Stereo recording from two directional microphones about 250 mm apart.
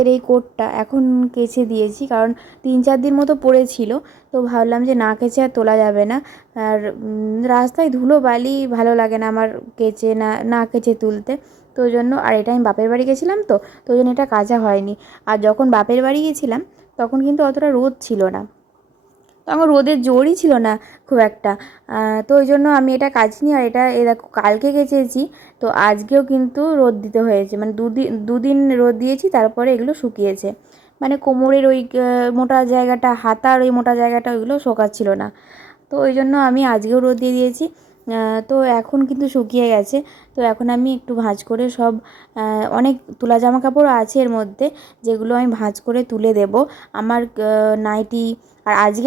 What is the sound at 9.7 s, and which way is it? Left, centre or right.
A woman's voice, centre.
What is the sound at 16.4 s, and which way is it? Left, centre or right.
A woman's voice, centre.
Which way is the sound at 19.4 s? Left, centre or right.
Centre.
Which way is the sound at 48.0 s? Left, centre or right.
Centre.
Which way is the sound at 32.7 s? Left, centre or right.
Centre.